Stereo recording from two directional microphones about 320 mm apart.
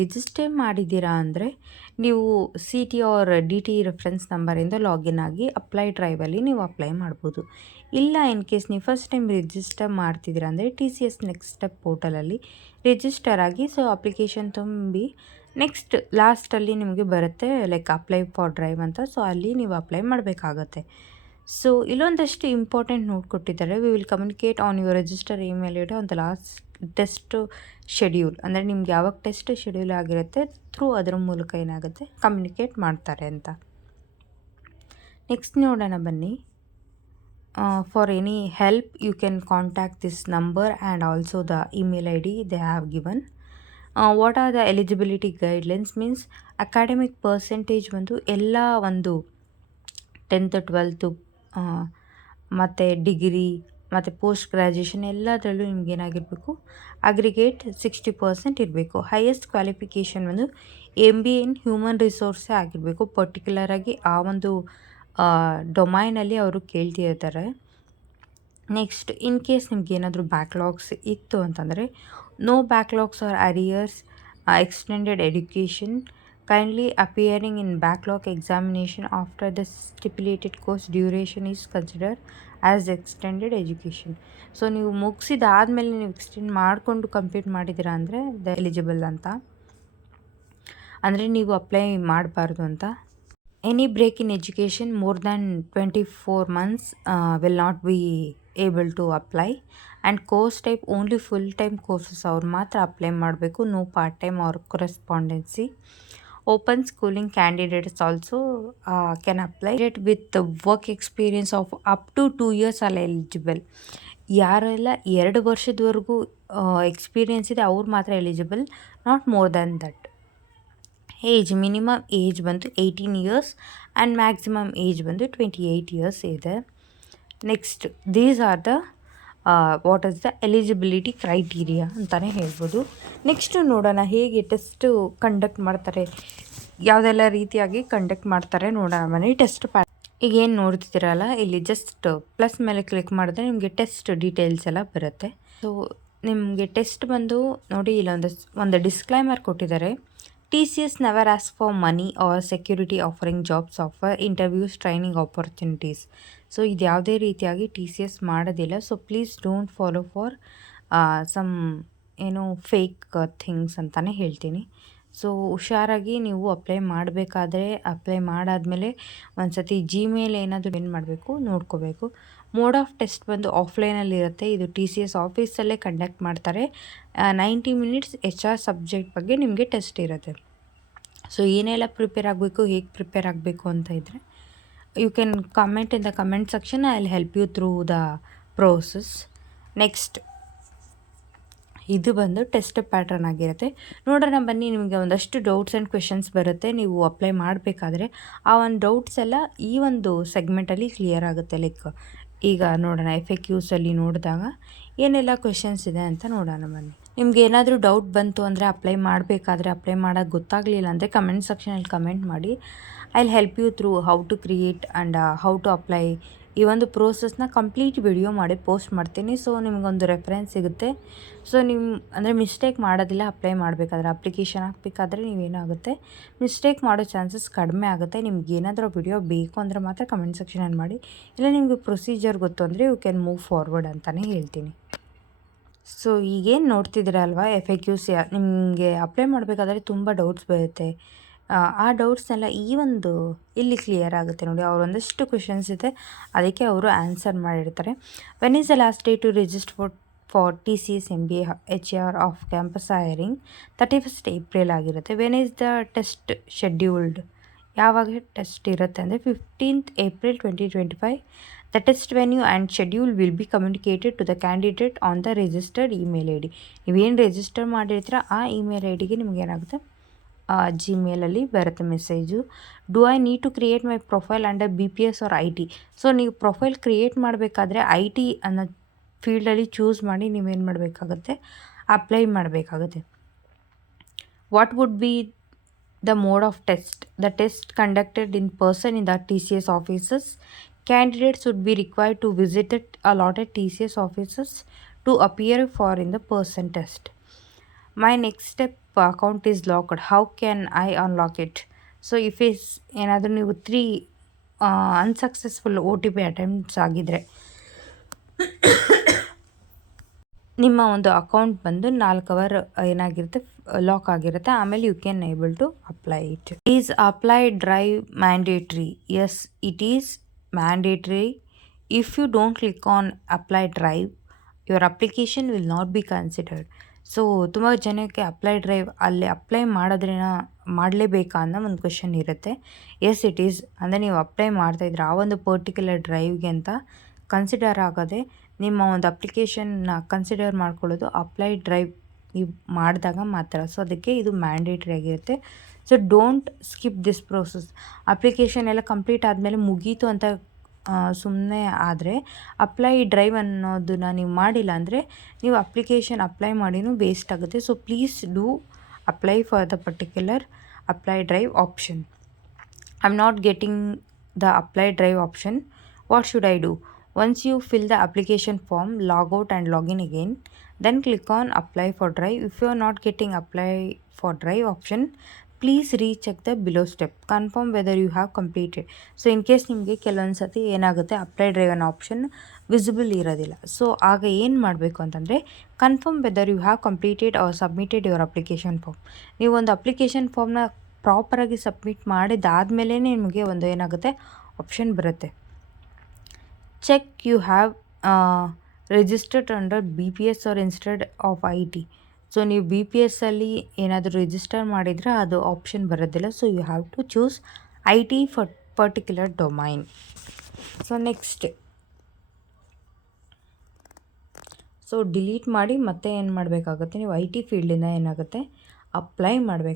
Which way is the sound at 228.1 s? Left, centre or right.
Centre.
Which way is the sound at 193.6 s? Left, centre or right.
Centre.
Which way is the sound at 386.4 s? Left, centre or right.
Right.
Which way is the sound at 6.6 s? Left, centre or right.
Right.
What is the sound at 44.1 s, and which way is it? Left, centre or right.
A woman's voice, centre.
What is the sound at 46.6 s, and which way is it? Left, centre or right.
A woman's voice, centre.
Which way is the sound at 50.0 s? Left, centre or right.
Centre.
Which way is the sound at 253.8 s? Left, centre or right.
Centre.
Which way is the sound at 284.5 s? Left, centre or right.
Centre.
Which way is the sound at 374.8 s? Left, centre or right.
Centre.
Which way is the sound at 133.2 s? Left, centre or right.
Centre.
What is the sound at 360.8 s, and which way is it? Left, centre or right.
Speech, right.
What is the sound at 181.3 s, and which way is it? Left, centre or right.
Speech, centre.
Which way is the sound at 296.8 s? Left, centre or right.
Centre.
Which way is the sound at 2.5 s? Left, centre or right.
Centre.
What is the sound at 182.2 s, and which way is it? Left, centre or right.
A woman's voice, right.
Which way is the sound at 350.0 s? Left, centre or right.
Centre.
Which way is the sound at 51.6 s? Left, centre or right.
Right.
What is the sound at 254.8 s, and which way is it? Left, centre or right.
Speech, centre.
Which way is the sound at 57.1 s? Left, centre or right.
Centre.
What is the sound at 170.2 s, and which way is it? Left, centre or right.
Speech, centre.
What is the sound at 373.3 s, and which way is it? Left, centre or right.
A woman's voice, right.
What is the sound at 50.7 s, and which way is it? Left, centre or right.
A woman's voice, centre.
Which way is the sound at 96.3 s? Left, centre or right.
Right.